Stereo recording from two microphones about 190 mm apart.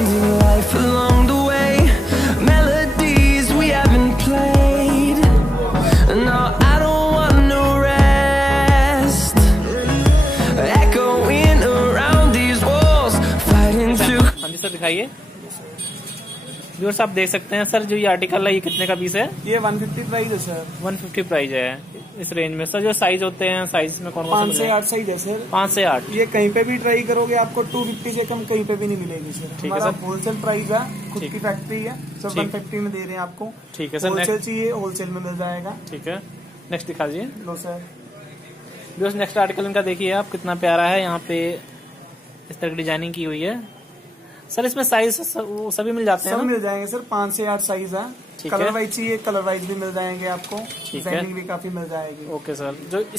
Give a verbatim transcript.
life along the way, melodies we haven't played. No, I don't want no rest, echoing around these walls, fighting through. हाँ जी sir दिखाइए। Viewers आप देख सकते हैं sir, जो ये आर्टिकल है ये कितने का पीस है? ये वन फिफ्टी प्राइस है सर। वन फिफ्टी प्राइस है इस रेंज में। सर जो साइज होते हैं, साइज में कौन कौन पाँच से आठ साइज है सर। पाँच से आठ। ये कहीं पे भी ट्राई करोगे आपको टू फिफ्टी से कम कहीं पे भी नहीं मिलेगी सर। ठीक है सर। होलसेल प्राइस है, खुद की फैक्ट्री है, सब वन फिफ्टी में दे रहे हैं आपको। ठीक है सर। होलसेल चाहिए होलसेल में मिल जाएगा। ठीक है, नेक्स्ट दिखा दीजिए। लो सर व्यूअर्स नेक्स्ट आर्टिकल इनका देखिए आप, कितना प्यारा है। यहाँ पे इस तरह की डिजाइनिंग की हुई है सर। इसमें साइज सभी मिल जाते हैं? सब मिल जाएंगे सर, पाँच से आठ साइज है। कलर वाइज चाहिए कलर वाइज भी मिल जाएंगे आपको, डिजाइनिंग भी काफी मिल जाएगी। Okay sir. जो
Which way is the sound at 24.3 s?
30° right (ahead or behind).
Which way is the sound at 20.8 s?
5° left (ahead or behind).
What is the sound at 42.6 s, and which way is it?
Speech, 5° left (ahead or behind).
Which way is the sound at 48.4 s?
Centre (ahead or behind).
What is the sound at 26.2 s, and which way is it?
Speech, 45° right (ahead or behind).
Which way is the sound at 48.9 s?
15° right (ahead or behind).